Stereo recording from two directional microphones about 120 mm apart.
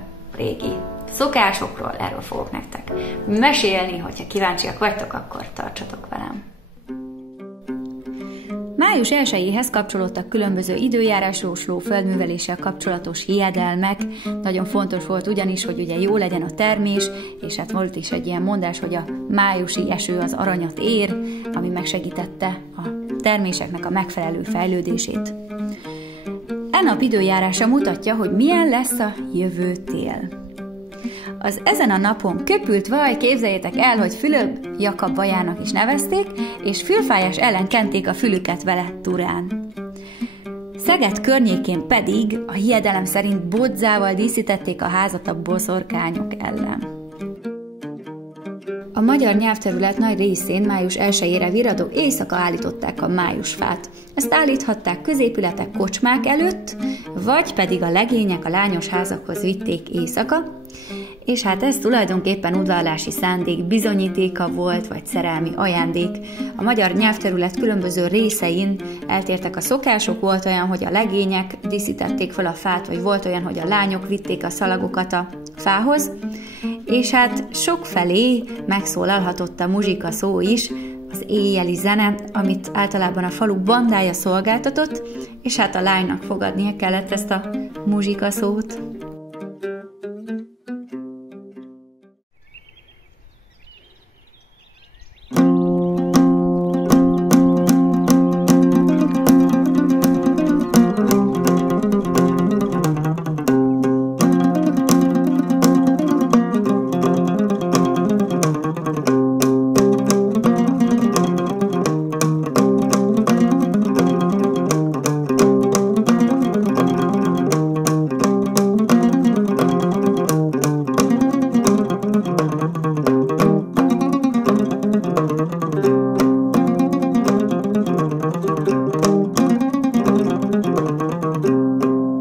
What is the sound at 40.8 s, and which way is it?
A woman's voice, 45° right (ahead or behind).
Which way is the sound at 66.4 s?
25° right (ahead or behind).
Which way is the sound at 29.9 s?
60° right (ahead or behind).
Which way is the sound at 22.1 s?
40° right (ahead or behind).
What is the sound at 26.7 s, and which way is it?
A woman's voice, 50° right (ahead or behind).